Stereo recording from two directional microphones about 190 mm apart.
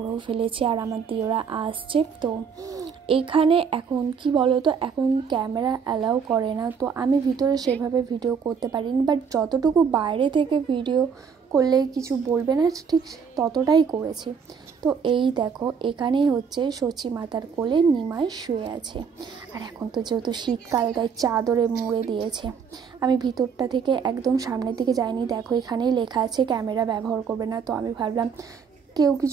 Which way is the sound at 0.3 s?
30° right (ahead or behind).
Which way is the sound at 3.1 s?
30° right (ahead or behind).